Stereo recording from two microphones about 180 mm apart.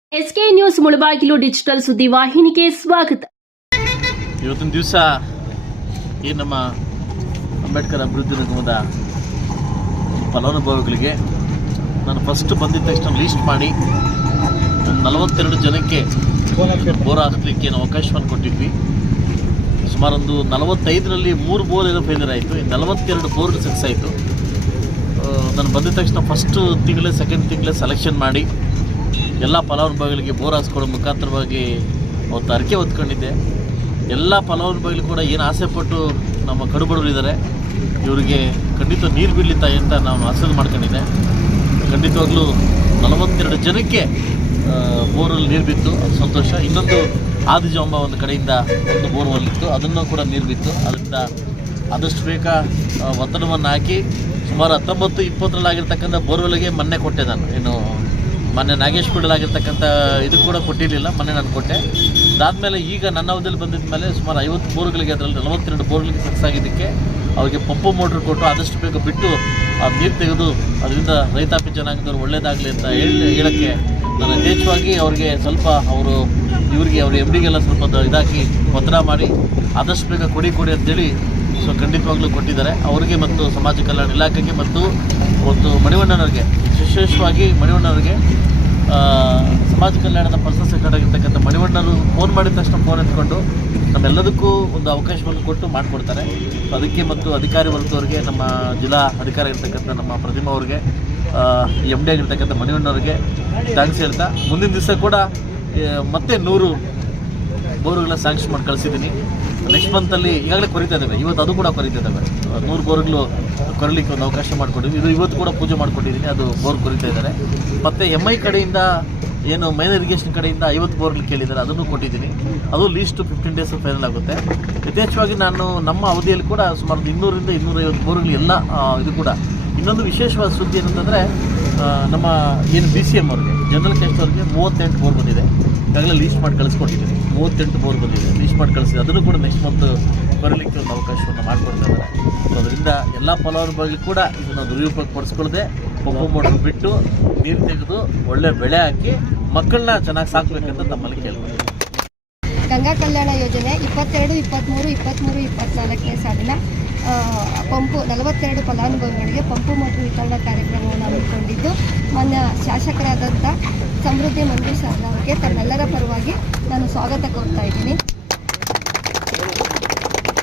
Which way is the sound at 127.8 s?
15° left (ahead or behind).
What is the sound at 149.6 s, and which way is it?
Speech, 15° left (ahead or behind).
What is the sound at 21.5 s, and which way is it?
Speech, 5° left (ahead or behind).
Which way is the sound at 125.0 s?
15° left (ahead or behind).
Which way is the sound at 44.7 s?
5° left (ahead or behind).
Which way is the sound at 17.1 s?
5° right (ahead or behind).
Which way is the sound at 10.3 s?
15° left (ahead or behind).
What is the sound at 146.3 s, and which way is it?
Speech, 15° left (ahead or behind).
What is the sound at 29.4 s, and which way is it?
Speech, 5° left (ahead or behind).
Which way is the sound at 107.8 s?
15° left (ahead or behind).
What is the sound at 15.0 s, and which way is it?
Speech, centre (ahead or behind).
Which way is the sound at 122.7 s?
15° left (ahead or behind).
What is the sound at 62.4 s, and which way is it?
Speech, centre (ahead or behind).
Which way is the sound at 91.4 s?
15° left (ahead or behind).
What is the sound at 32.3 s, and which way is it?
Speech, 5° left (ahead or behind).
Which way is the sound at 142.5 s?
15° left (ahead or behind).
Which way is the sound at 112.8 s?
15° left (ahead or behind).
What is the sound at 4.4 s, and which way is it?
Speech, 5° left (ahead or behind).